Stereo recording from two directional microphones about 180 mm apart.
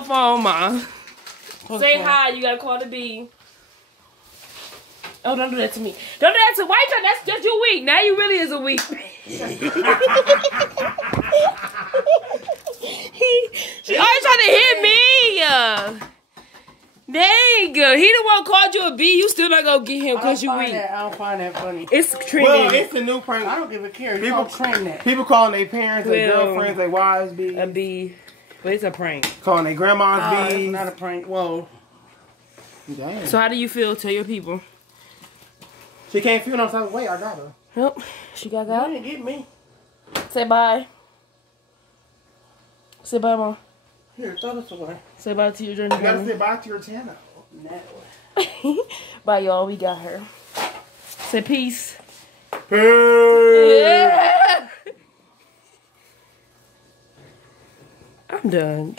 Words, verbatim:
phone, Ma. Say hi. You gotta call the B. Oh, don't do that to me. Don't do that to White John. That's just you weak. Now you really is a weak. She always trying to hit me. Dang, he the one called you a B. You still not gonna get him because you weak. That, I don't find that funny. It's trending. Well, it's a new prank. I don't give a care. You people trend that. People calling their parents, well, their girlfriends, their wives B. A B. But it's a prank. Calling their grandmas oh, B. It's not a prank. Whoa. Damn. So how do you feel? Tell your people. She can't feel no type of way. I got her. Nope. She got got. You didn't get me. Say bye. Say bye, Mom. Here, throw this away. Say bye to your journey. You gotta say bye to your channel. Bye, y'all. We got her. Say peace. Peace. Yeah. I'm done.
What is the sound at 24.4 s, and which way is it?
Speech, 20° right (ahead or behind).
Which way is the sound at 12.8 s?
30° right (ahead or behind).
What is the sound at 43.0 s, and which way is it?
Speech, 30° left (ahead or behind).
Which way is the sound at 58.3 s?
65° left (ahead or behind).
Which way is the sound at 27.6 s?
55° left (ahead or behind).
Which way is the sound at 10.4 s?
35° right (ahead or behind).